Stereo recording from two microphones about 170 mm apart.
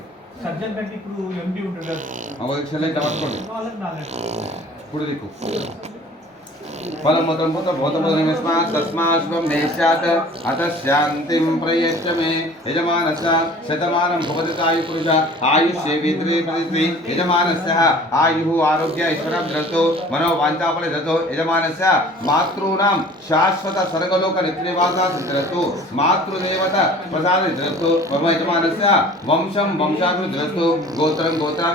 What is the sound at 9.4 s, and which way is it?
Speech, 35° right (ahead or behind).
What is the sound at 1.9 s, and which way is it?
A man's voice, 50° right (ahead or behind).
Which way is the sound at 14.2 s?
30° right (ahead or behind).